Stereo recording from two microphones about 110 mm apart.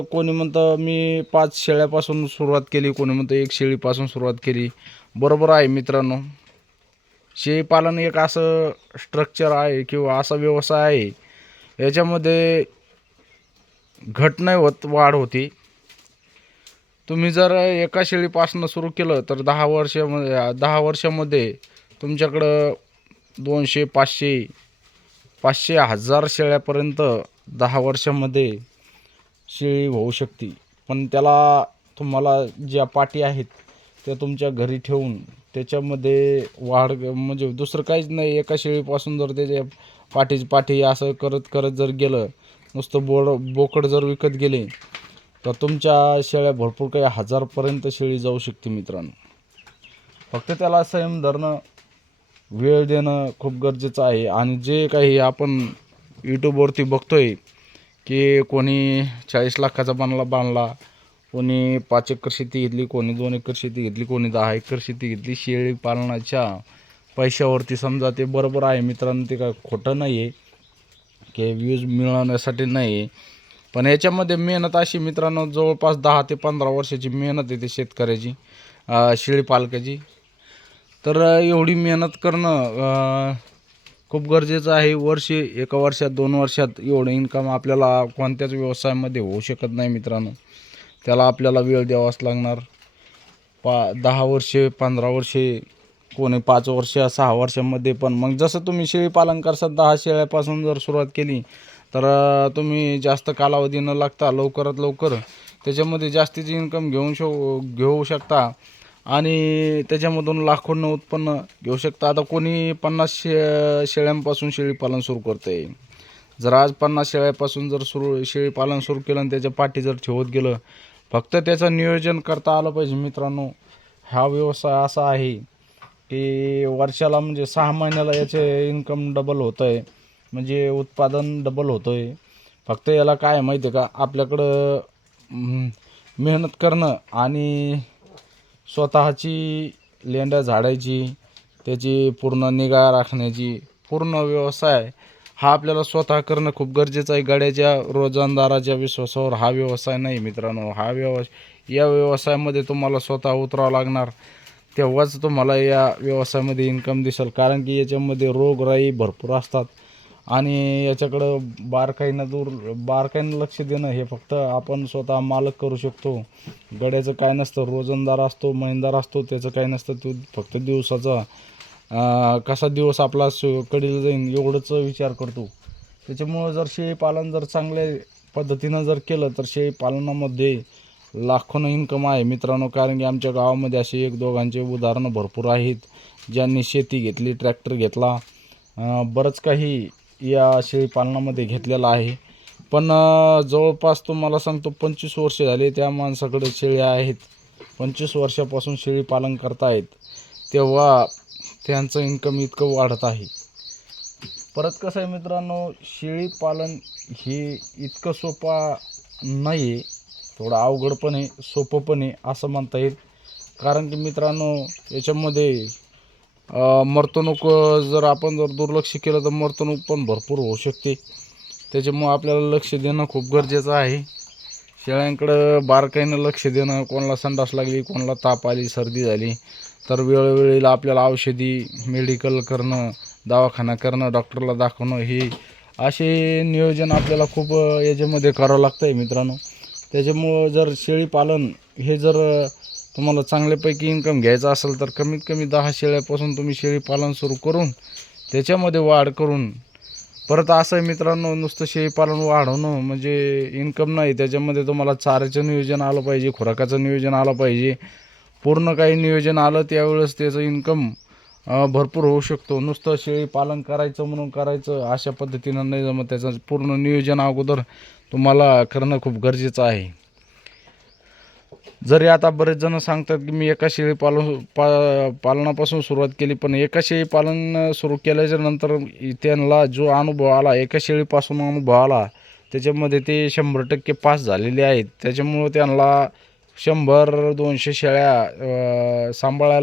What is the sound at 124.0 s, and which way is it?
Speech, 90° right.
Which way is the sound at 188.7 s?
90° right.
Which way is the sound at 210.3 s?
60° right (ahead or behind).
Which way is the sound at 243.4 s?
35° right (ahead or behind).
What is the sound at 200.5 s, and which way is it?
Speech, 45° right (ahead or behind).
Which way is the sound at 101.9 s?
30° right (ahead or behind).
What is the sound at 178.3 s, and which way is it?
Speech, 90° right.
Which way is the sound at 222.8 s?
65° right (ahead or behind).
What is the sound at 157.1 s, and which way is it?
Speech, 65° right (ahead or behind).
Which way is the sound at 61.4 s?
60° right (ahead or behind).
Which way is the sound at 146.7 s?
35° right (ahead or behind).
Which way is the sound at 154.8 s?
20° right (ahead or behind).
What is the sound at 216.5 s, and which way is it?
Speech, 35° right (ahead or behind).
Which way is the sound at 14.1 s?
20° right (ahead or behind).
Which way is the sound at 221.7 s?
50° right (ahead or behind).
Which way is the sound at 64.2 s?
30° right (ahead or behind).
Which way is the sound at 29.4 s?
75° right (ahead or behind).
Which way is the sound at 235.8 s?
20° left (ahead or behind).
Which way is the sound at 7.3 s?
5° right (ahead or behind).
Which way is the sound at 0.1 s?
90° right.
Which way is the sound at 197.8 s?
90° right.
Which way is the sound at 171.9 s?
65° right (ahead or behind).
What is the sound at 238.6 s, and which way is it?
Speech, 80° right.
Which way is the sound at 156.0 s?
30° right (ahead or behind).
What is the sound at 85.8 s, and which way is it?
Speech, 35° right (ahead or behind).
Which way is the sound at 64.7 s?
10° right (ahead or behind).